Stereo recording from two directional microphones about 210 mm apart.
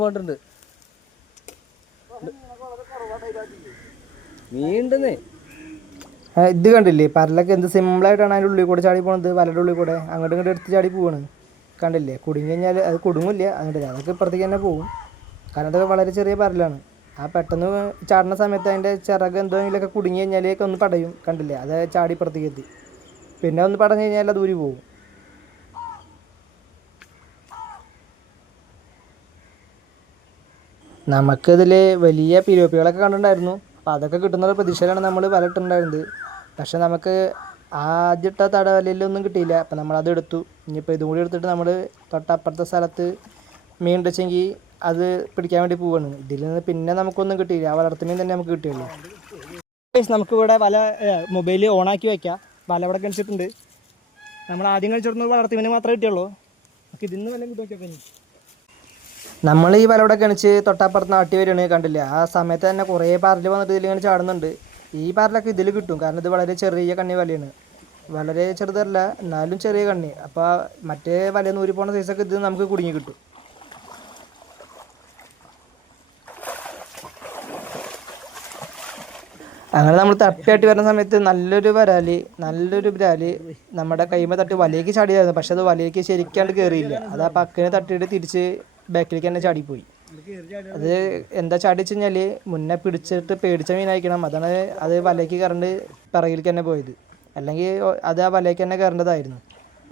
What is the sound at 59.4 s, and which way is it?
Speech, 15° right (ahead or behind).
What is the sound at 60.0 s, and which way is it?
Speech, 20° right (ahead or behind).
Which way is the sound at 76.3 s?
5° left (ahead or behind).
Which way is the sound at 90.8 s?
15° right (ahead or behind).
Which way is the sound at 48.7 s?
Centre (ahead or behind).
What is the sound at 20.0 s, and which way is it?
Speech, 15° right (ahead or behind).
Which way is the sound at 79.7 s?
15° right (ahead or behind).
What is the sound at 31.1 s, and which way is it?
Speech, 20° right (ahead or behind).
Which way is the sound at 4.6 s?
35° left (ahead or behind).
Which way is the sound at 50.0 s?
25° left (ahead or behind).